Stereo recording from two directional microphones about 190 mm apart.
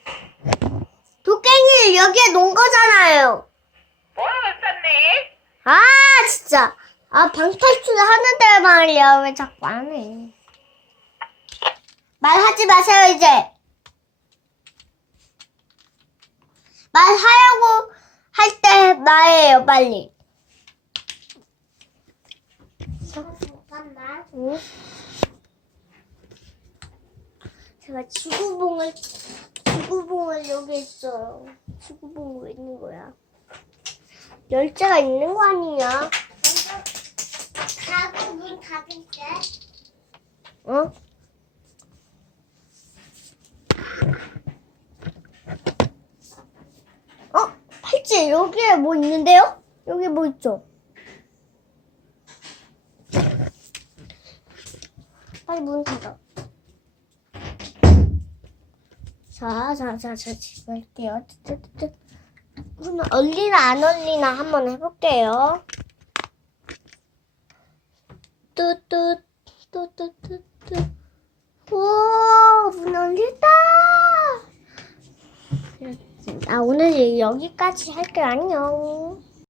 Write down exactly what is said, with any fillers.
토깽이를 여기에 놓은 거잖아요. 뭐라고 했었니? 아 진짜. 아 방탈출 하는데 말이야. 왜 자꾸 안 해. 말하지 마세요 이제. 말하려고 할 때 말해요 빨리. 잠깐만. 응? 제가 지구봉을 지구봉을 여기 있어요. 지구봉 왜 있는 거야? 열쇠가 있는 거 아니냐? 닫고 문 닫을게. 어? 어? 팔찌 여기에 뭐 있는데요? 여기 뭐 있죠? 빨리 문 닫아. 자, 자, 자, 자, 지금 할게요. 문 얼리나 안 얼리나 한번 해볼게요. 뚜뚜, 뚜뚜뚜뚜. 오, 문 열렸다. 나 오늘 여기까지 할게요. 안녕.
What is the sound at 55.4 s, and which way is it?
Speech, 25° left (ahead or behind).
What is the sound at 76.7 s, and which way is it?
A woman's voice, 5° right (ahead or behind).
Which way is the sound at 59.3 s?
15° left (ahead or behind).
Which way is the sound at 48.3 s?
5° left (ahead or behind).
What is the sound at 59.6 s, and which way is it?
A woman's voice, 15° left (ahead or behind).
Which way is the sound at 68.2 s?
25° left (ahead or behind).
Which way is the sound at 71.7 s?
20° left (ahead or behind).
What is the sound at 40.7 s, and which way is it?
A woman's voice, centre (ahead or behind).